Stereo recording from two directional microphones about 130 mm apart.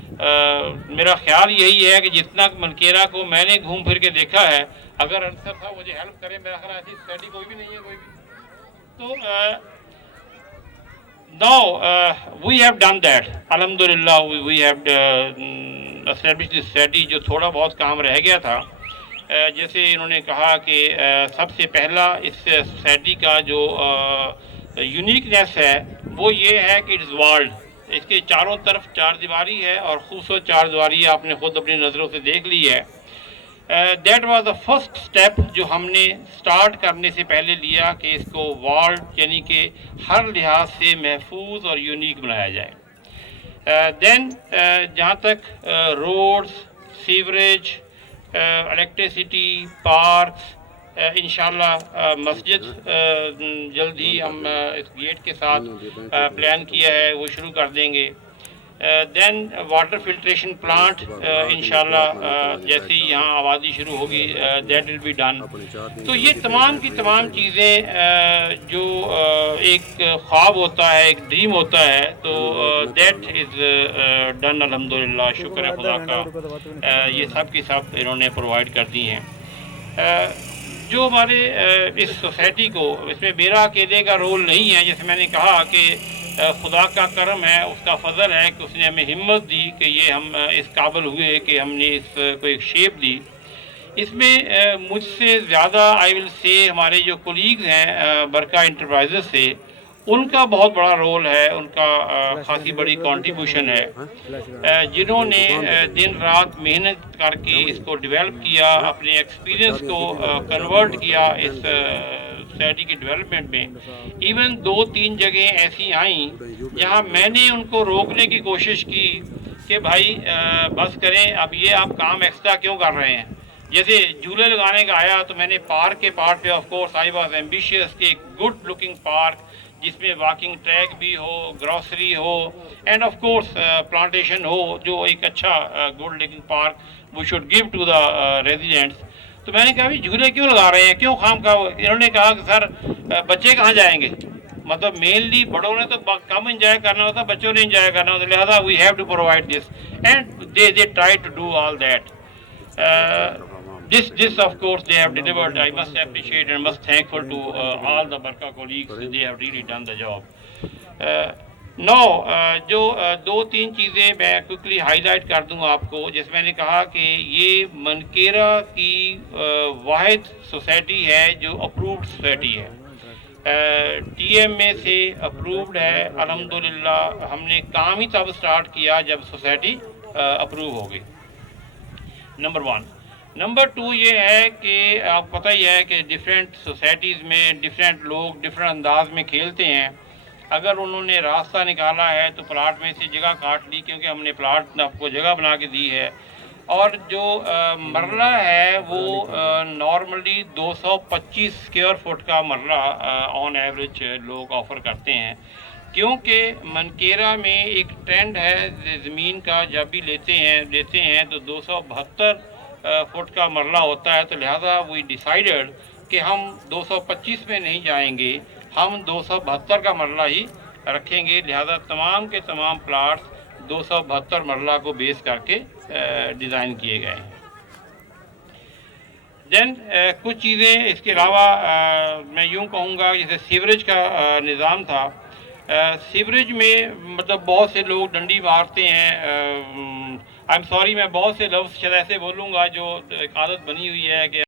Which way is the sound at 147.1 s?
50° right (ahead or behind).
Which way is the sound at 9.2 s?
50° right (ahead or behind).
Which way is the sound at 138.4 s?
30° right (ahead or behind).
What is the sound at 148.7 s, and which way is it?
Speech, 20° right (ahead or behind).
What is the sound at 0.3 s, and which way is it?
A man's voice, 20° right (ahead or behind).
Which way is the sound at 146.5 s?
20° right (ahead or behind).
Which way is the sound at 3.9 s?
45° right (ahead or behind).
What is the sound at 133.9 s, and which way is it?
Speech, 55° right (ahead or behind).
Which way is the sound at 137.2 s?
55° right (ahead or behind).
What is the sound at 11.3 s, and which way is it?
A man's voice, 50° right (ahead or behind).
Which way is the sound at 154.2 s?
50° right (ahead or behind).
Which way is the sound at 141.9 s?
20° right (ahead or behind).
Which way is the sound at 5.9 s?
40° right (ahead or behind).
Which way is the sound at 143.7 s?
20° right (ahead or behind).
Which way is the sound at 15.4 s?
40° right (ahead or behind).